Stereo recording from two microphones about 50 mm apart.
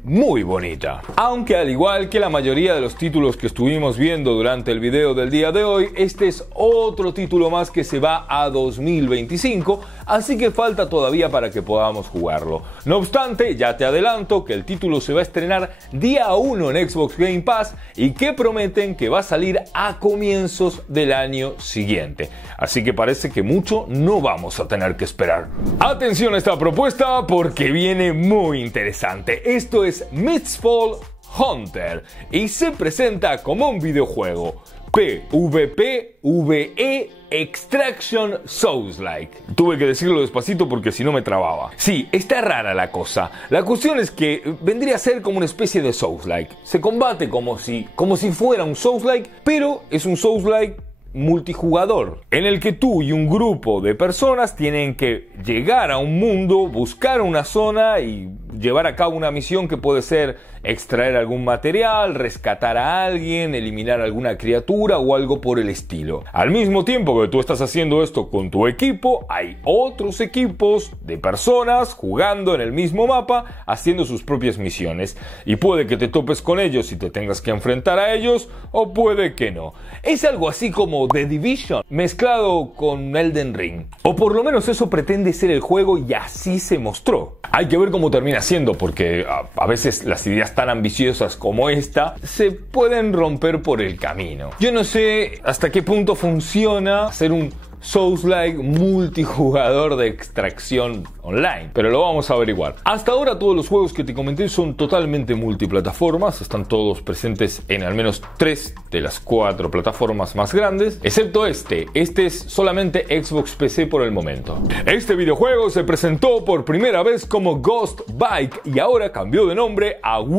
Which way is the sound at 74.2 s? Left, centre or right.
Left.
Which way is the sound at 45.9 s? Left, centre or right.
Left.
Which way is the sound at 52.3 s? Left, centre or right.
Left.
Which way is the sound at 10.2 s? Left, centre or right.
Left.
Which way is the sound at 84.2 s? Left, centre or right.
Left.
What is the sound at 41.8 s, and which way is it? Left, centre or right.
Speech, left.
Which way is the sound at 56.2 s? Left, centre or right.
Left.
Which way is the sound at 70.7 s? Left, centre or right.
Left.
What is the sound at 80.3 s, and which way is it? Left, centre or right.
Speech, left.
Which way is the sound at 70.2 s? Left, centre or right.
Left.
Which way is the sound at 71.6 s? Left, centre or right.
Left.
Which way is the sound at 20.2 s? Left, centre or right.
Left.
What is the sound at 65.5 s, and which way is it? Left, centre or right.
Speech, centre.